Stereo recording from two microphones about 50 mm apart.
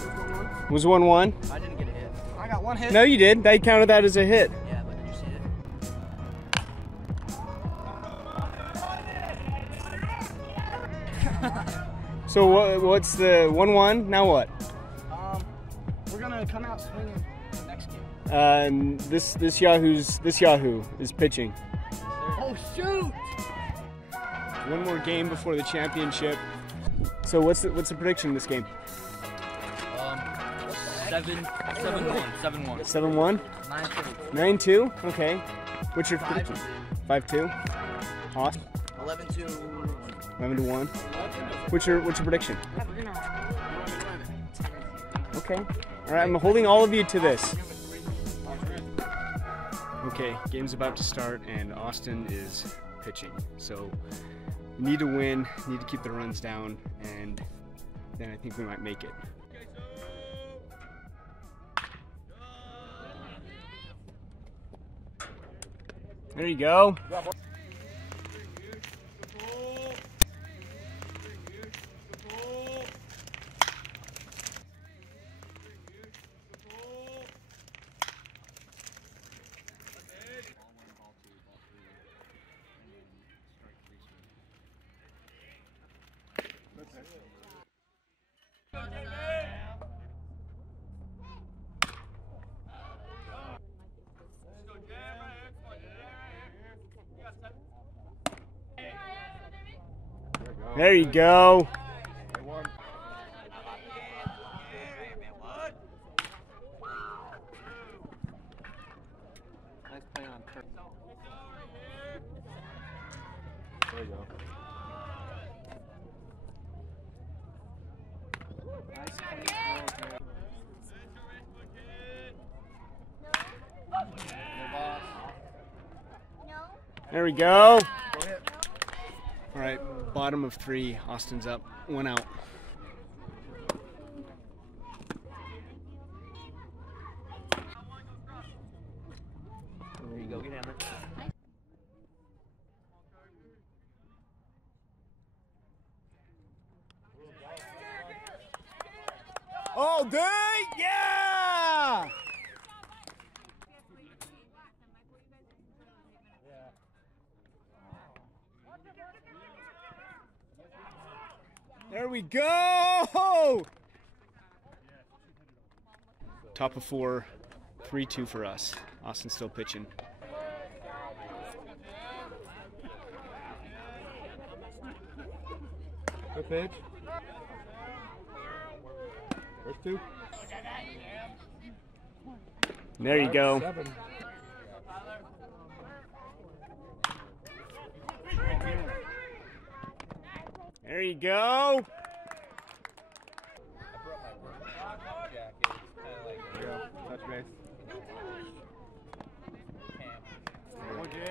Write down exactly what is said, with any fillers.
It was one one? I didn't get a hit. I got one hit. No, you did. They counted that as a hit. Yeah, but did you see it? So what, what's the one one? Now what? Um, we're gonna come out swinging the next game. Uh, and this this Yahoo's this Yahoo is pitching. Oh shoot! One more game before the championship. So what's the, what's the prediction in this game? Um, seven, seven one, seven one. Seven one. Nine two. Nine two. Okay. What's your Five prediction? Two. Five two. Awesome. Eleven two. Eleven to one. What's your what's your prediction? Okay. All right. I'm holding all of you to this. Okay. Game's about to start, and Austin is pitching. So. Need to win, need to keep the runs down, and then I think we might make it. There you go. There you go. Nice play on Kirk. There you go. Nice play. There we go. All right, bottom of three, Austin's up, one out. There you go, get hammered. All day, yeah! There we go! Top of four, three two for us. Austin still pitching. Good pitch. First two. There you go. Seven. There you go. Touch base.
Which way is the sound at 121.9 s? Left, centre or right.
Centre.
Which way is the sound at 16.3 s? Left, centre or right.
Centre.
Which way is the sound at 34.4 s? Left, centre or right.
Left.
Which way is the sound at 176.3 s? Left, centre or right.
Right.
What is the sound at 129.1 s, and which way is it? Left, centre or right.
Run, right.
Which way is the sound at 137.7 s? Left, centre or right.
Right.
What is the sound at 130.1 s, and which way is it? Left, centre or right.
Speech, right.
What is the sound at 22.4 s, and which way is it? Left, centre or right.
Speech, right.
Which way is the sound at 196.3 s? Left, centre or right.
Right.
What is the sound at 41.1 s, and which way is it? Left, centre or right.
Music, centre.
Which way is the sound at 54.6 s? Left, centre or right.
Centre.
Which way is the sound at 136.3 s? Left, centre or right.
Left.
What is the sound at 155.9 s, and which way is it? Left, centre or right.
Chatter, left.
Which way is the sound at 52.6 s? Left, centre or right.
Centre.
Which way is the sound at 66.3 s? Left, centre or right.
Left.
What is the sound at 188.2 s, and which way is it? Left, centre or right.
Run, right.